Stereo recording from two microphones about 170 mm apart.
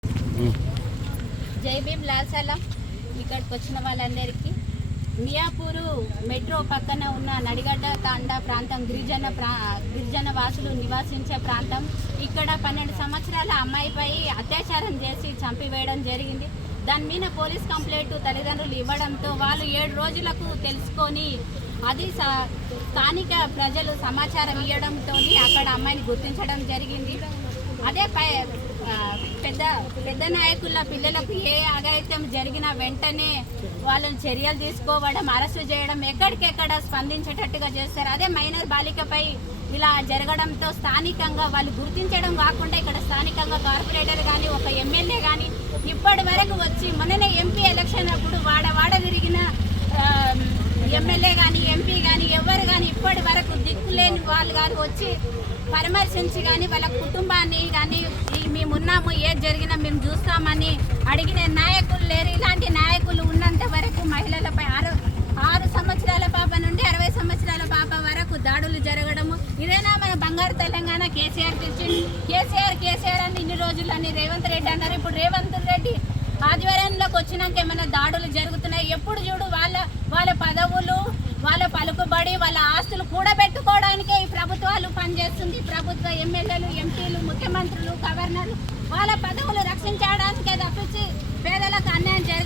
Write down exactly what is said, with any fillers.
జై భీమ్ లాల్ సలాం. ఇక్కడికి వచ్చిన వాళ్ళందరికీ మియాపూరు మెట్రో పక్కన ఉన్న నడిగడ్డ తాండా ప్రాంతం గిరిజన ప్రా గిరిజన వాసులు నివసించే ప్రాంతం. ఇక్కడ పన్నెండు సంవత్సరాల అమ్మాయిపై అత్యాచారం చేసి చంపివేయడం జరిగింది. దాని మీద పోలీస్ కంప్లైంట్ తల్లిదండ్రులు ఇవ్వడంతో వాళ్ళు ఏడు రోజులకు తెలుసుకొని అది స్థానిక ప్రజలు సమాచారం ఇవ్వడంతో అక్కడ అమ్మాయిని గుర్తించడం జరిగింది. అదే పెద్ద పెద్ద నాయకుల పిల్లలకు ఏ అఘాయిత్యం జరిగిన వెంటనే వాళ్ళని చర్యలు తీసుకోవడం, అరెస్టు చేయడం, ఎక్కడికెక్కడ స్పందించేటట్టుగా చేస్తారు. అదే మైనర్ బాలికపై ఇలా జరగడంతో స్థానికంగా వాళ్ళు గుర్తించడం కాకుండా ఇక్కడ స్థానికంగా కార్పొరేటర్ కానీ ఒక ఎమ్మెల్యే కానీ ఇప్పటి వరకు వచ్చి మొన్ననే ఎంపీ ఎలక్షన్ అప్పుడు వాడ వాడ తిరిగిన ఎమ్మెల్యే కానీ ఎంపీ కానీ ఎవరు కానీ ఇప్పటి వరకు దిక్కులేని వాళ్ళు కానీ వచ్చి పరామర్శించి కానీ వాళ్ళ కుటుంబాన్ని కానీ మేమున్నాము ఏది జరిగినా మేము చూస్తామని అడిగిన నాయకులు లేరు. ఇలాంటి నాయకులు ఉన్నంత వరకు మహిళలపై ఆరు ఆరు సంవత్సరాల పాప నుండి అరవై సంవత్సరాల పాప వరకు దాడులు జరగడము ఇదేనా మన బంగారు తెలంగాణ కేసీఆర్ తెచ్చింది. కేసీఆర్ కేసీఆర్ అని ఇన్ని రోజులు అని రేవంత్ రెడ్డి అన్నారు. ఇప్పుడు రేవంత్ రెడ్డి ఆదివారంలోకి వచ్చినాక ఏమైనా దాడులు జరుగుతున్నాయి. ఎప్పుడు చూడు వాళ్ళ వాళ్ళ పదవులు వాళ్ళ పలుకుబడి వాళ్ళ ఆస్తులు కూడబెట్టుకోవడానికే ఈ ప్రభుత్వాలు పనిచేస్తుంది. ప్రభుత్వ ఎమ్మెల్యేలు ఎంపీలు ముఖ్యమంత్రులు గవర్నర్లు వాళ్ళ పదవులు రక్షించడానికే తప్పించి పేదలకు అన్యాయం జరగ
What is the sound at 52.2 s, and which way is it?
Music, 15° left (ahead or behind).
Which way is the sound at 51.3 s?
15° left (ahead or behind).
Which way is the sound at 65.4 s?
25° left (ahead or behind).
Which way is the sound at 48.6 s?
15° left (ahead or behind).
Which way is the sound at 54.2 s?
15° left (ahead or behind).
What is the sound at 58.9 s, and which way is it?
Speech, centre (ahead or behind).